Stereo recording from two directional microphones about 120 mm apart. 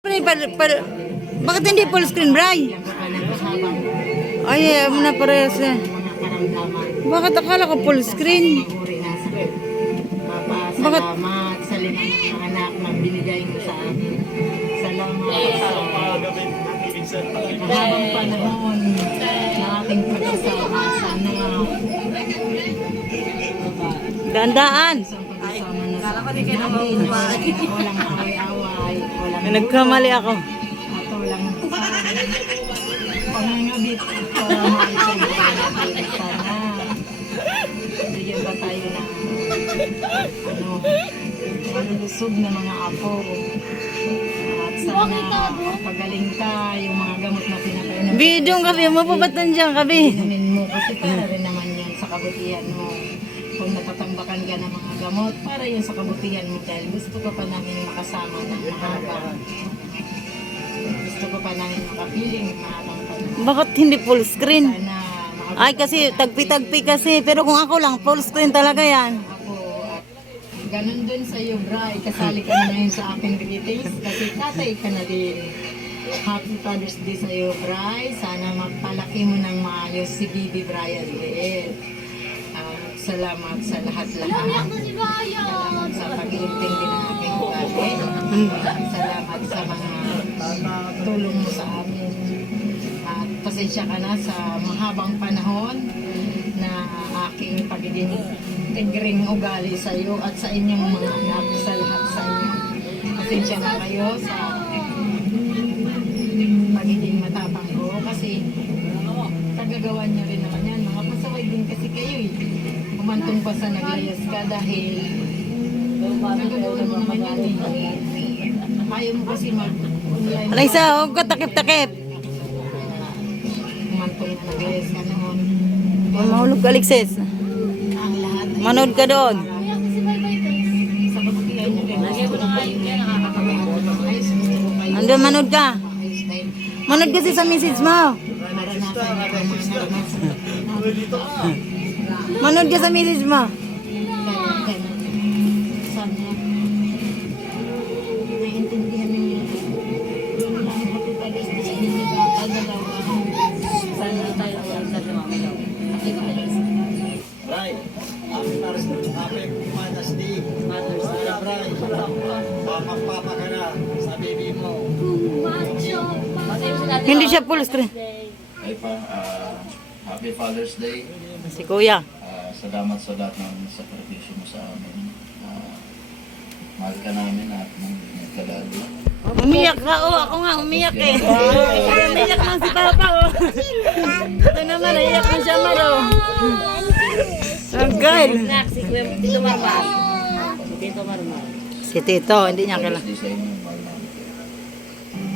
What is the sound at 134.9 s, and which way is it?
Speech, 5° right (ahead or behind).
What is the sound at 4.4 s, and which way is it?
Speech, centre (ahead or behind).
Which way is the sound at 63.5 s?
15° right (ahead or behind).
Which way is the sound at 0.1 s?
Centre (ahead or behind).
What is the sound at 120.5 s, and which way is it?
A woman's voice, centre (ahead or behind).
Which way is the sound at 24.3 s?
10° right (ahead or behind).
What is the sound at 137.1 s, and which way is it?
A man's voice, 20° right (ahead or behind).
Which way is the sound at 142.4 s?
30° right (ahead or behind).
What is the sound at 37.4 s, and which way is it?
Music, centre (ahead or behind).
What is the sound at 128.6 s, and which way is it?
A woman's voice, 5° right (ahead or behind).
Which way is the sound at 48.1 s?
5° left (ahead or behind).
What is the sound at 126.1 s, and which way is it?
Speech, 20° right (ahead or behind).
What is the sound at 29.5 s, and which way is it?
A man's voice, 5° right (ahead or behind).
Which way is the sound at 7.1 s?
Centre (ahead or behind).